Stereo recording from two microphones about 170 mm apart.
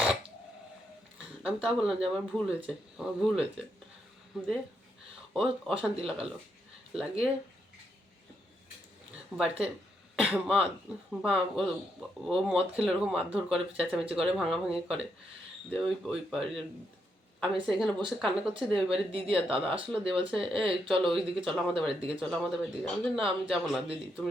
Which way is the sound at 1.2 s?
5° right (ahead or behind).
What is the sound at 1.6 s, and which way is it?
Speech, 5° right (ahead or behind).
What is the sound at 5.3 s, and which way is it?
Speech, centre (ahead or behind).